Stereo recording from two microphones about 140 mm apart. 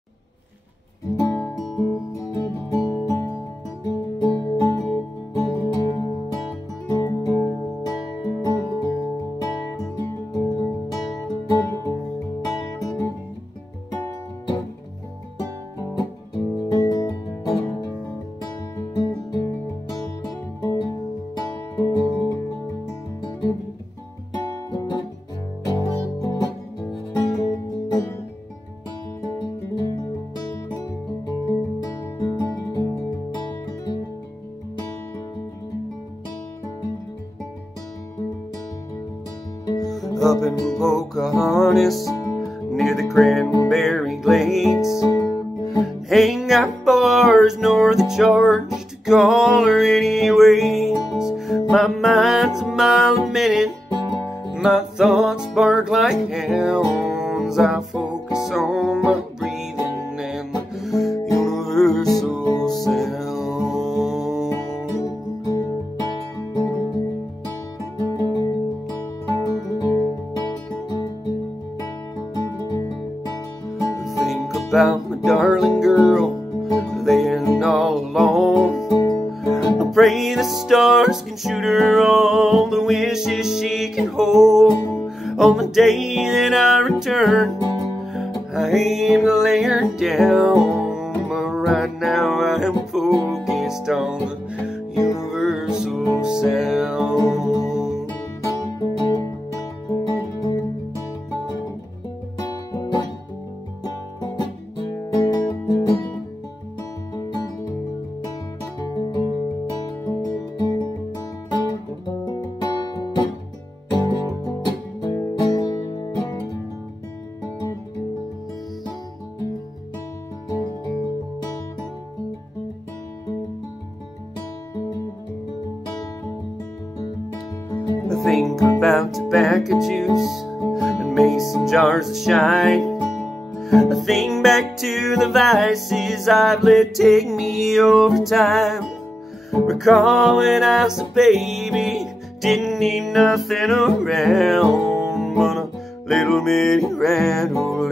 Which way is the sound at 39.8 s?
Centre (ahead or behind).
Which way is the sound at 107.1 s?
25° left (ahead or behind).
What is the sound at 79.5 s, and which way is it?
Music, centre (ahead or behind).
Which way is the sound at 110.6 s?
30° left (ahead or behind).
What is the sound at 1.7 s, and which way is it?
Music, 25° left (ahead or behind).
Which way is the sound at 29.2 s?
25° left (ahead or behind).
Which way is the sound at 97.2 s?
20° left (ahead or behind).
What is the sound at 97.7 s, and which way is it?
Music, 5° right (ahead or behind).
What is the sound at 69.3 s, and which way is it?
Music, 25° left (ahead or behind).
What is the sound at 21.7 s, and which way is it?
Music, 20° left (ahead or behind).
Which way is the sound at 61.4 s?
Centre (ahead or behind).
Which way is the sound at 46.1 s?
Centre (ahead or behind).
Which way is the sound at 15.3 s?
25° left (ahead or behind).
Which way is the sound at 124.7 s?
25° left (ahead or behind).